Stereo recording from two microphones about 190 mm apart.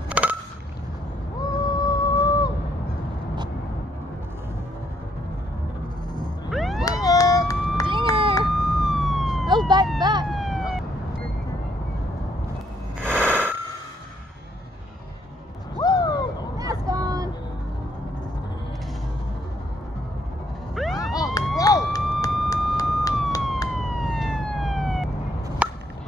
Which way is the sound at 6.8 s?
20° left (ahead or behind).